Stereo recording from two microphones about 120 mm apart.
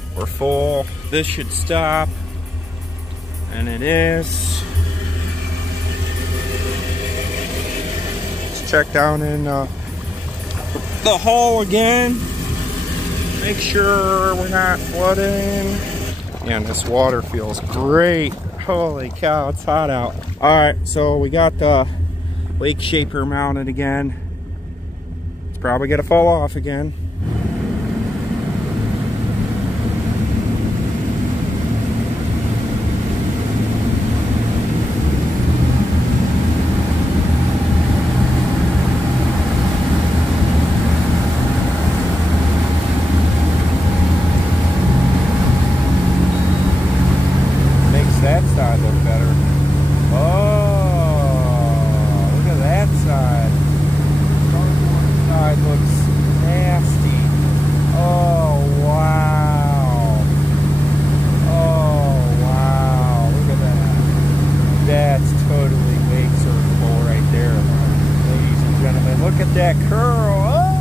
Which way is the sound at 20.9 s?
45° left (ahead or behind).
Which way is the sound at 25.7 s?
15° left (ahead or behind).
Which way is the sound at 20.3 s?
35° left (ahead or behind).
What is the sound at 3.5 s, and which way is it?
Speech, 15° left (ahead or behind).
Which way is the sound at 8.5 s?
25° right (ahead or behind).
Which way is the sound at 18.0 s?
40° right (ahead or behind).